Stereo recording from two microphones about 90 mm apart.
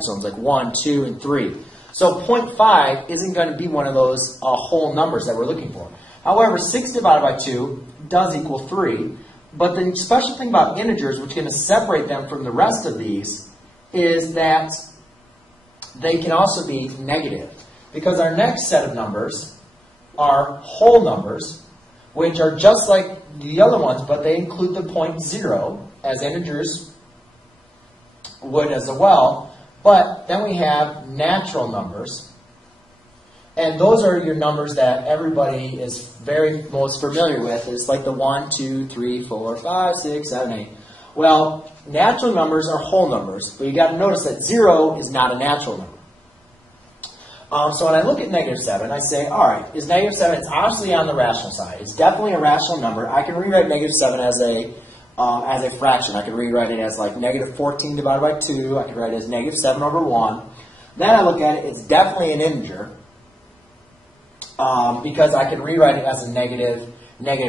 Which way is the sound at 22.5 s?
15° left (ahead or behind).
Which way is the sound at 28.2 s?
15° left (ahead or behind).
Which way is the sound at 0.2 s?
15° left (ahead or behind).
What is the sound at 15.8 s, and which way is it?
A man's voice, 20° left (ahead or behind).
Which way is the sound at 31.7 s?
10° left (ahead or behind).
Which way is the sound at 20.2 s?
5° left (ahead or behind).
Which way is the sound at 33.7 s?
15° left (ahead or behind).